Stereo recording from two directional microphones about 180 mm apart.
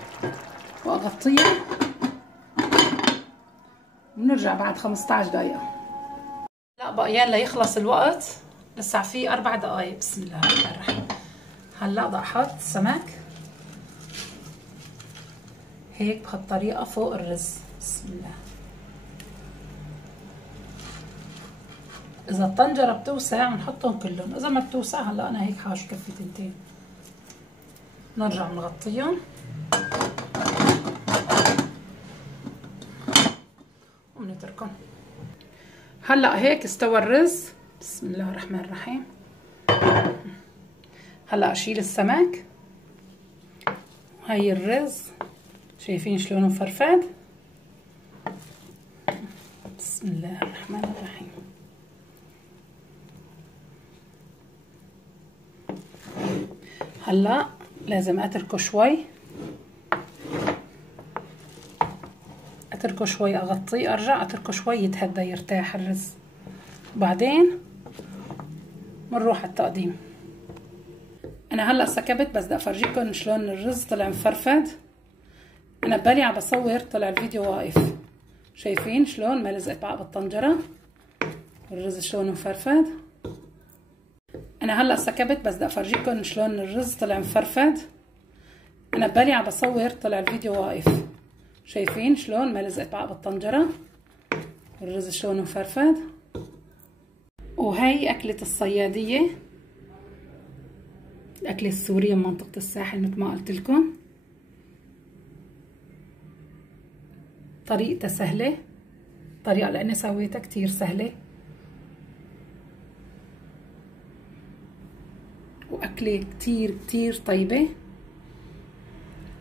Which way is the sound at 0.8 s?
20° left (ahead or behind).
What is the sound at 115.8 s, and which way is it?
A woman's voice, 10° left (ahead or behind).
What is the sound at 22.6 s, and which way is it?
Speech, 10° right (ahead or behind).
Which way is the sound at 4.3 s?
20° left (ahead or behind).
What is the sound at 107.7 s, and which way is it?
Speech, 10° left (ahead or behind).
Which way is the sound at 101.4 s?
5° left (ahead or behind).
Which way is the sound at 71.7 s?
Centre (ahead or behind).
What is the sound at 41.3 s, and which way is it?
A woman's voice, centre (ahead or behind).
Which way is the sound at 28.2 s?
5° right (ahead or behind).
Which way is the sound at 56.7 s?
5° right (ahead or behind).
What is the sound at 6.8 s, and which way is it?
Speech, centre (ahead or behind).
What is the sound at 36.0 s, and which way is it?
Speech, 5° left (ahead or behind).